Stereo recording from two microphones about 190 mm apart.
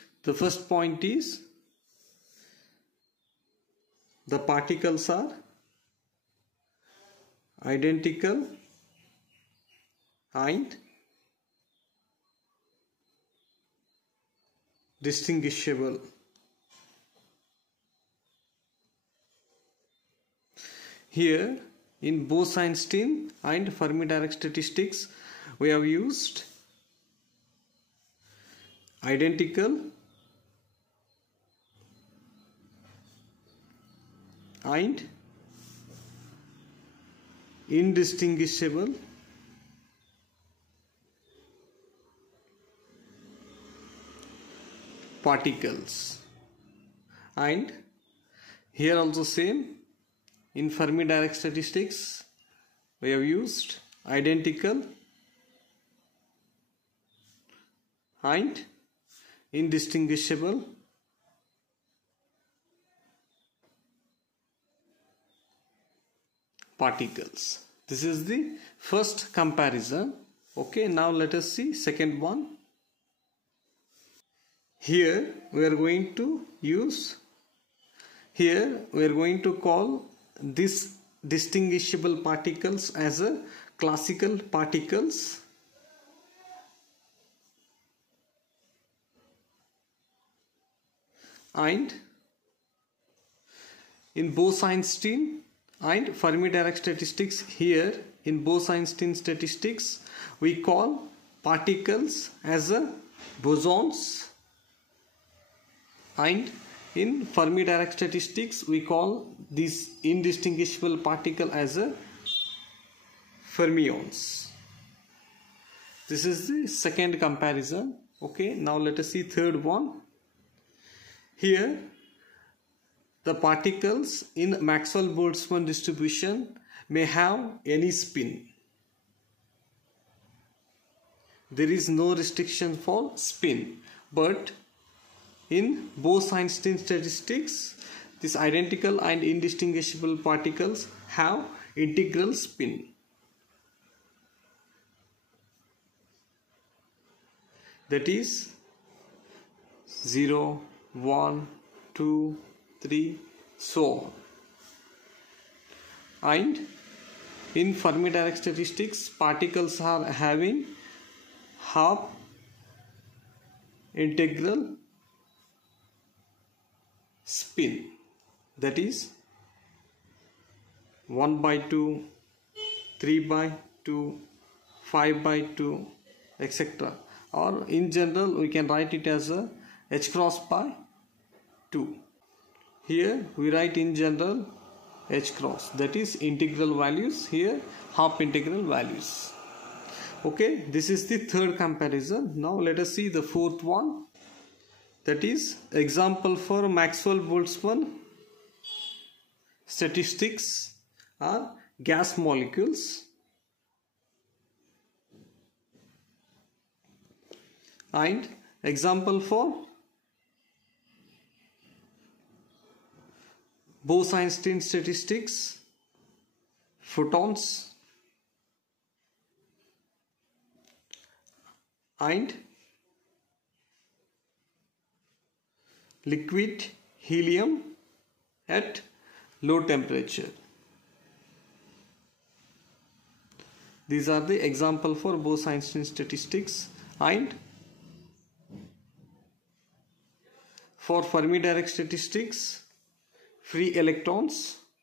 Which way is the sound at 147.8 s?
45° left (ahead or behind).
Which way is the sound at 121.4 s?
50° left (ahead or behind).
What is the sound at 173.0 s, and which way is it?
A man's voice, 50° left (ahead or behind).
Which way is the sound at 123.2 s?
50° left (ahead or behind).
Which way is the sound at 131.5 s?
45° left (ahead or behind).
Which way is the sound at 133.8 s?
40° left (ahead or behind).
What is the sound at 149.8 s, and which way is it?
Speech, 40° left (ahead or behind).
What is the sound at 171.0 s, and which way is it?
A man's voice, 45° left (ahead or behind).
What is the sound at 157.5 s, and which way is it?
Speech, 40° left (ahead or behind).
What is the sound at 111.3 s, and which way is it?
Speech, 40° left (ahead or behind).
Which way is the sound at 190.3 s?
40° left (ahead or behind).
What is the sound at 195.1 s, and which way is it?
Speech, 45° left (ahead or behind).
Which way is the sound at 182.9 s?
40° left (ahead or behind).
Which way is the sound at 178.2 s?
40° left (ahead or behind).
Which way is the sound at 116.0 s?
45° left (ahead or behind).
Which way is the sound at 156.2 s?
40° left (ahead or behind).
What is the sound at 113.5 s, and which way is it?
Speech, 50° left (ahead or behind).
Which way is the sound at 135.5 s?
45° left (ahead or behind).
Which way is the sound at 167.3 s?
35° left (ahead or behind).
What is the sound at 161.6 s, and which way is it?
Speech, 40° left (ahead or behind).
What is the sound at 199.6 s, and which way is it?
Speech, 45° left (ahead or behind).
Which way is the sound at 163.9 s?
40° left (ahead or behind).